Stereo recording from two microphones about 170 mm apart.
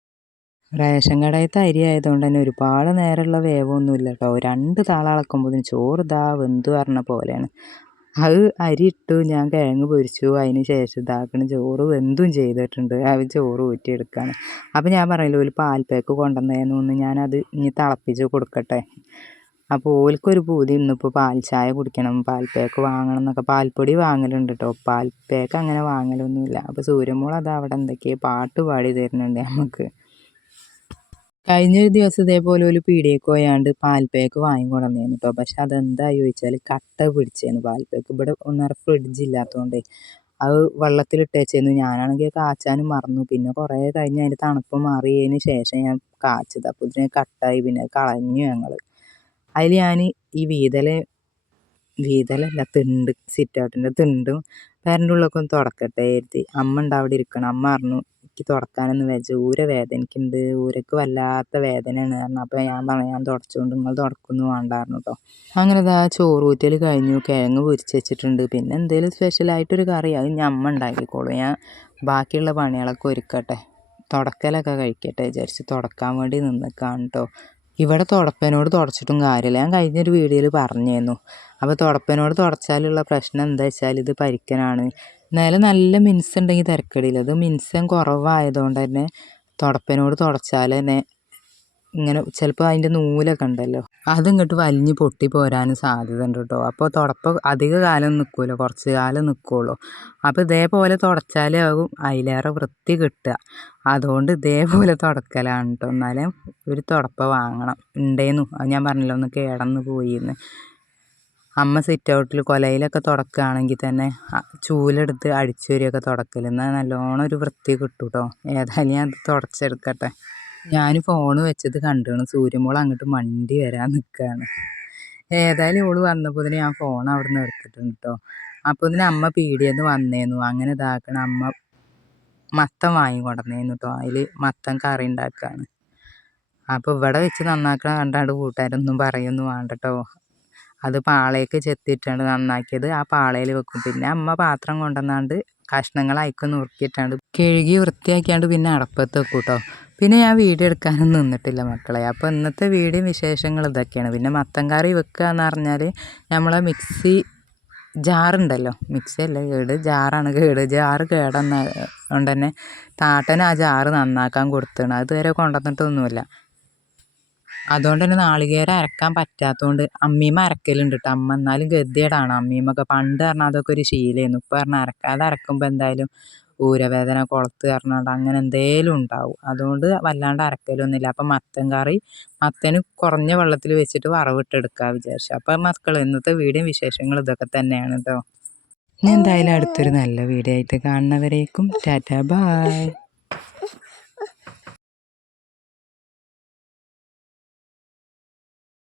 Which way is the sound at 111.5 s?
15° left (ahead or behind).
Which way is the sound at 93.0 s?
5° left (ahead or behind).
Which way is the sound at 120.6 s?
30° left (ahead or behind).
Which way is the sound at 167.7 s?
35° left (ahead or behind).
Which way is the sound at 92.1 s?
20° left (ahead or behind).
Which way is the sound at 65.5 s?
25° left (ahead or behind).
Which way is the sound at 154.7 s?
20° left (ahead or behind).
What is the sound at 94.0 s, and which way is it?
Speech, 30° left (ahead or behind).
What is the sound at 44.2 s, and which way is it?
Speech, 20° left (ahead or behind).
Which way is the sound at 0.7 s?
35° left (ahead or behind).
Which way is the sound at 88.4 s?
25° left (ahead or behind).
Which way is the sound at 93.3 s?
20° left (ahead or behind).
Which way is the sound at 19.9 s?
10° left (ahead or behind).